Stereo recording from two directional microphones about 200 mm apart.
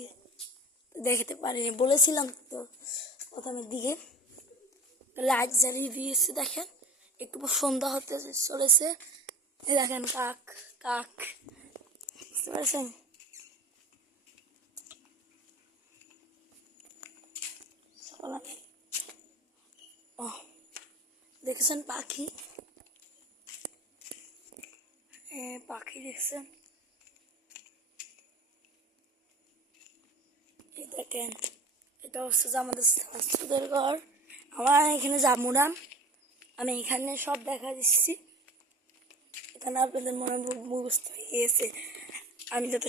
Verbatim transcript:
দেখাতে পারিনি, বলেছিলাম তো প্রথমের দিকে। লাইট জ্বালিয়ে দিয়েছে দেখেন, একটু সন্ধ্যা হতে চলেছে। দেখেন কাক কাক বুঝতে পারছেন। ও দেখেছেন পাখি, পাখি দেখছেন, এই দেখেন এটা হচ্ছে যে আমাদের শাশুদের ঘর। আমরা এখানে যাবো না, আমি এখানে সব দেখা দিচ্ছি, এখানে আপনাদের মনে মুখস্থ হয়ে গিয়েছে। আমি যত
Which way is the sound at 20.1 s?
Centre (ahead or behind).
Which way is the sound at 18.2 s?
15° right (ahead or behind).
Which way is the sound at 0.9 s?
15° left (ahead or behind).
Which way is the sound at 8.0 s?
15° right (ahead or behind).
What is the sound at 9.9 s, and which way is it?
Speech, 10° right (ahead or behind).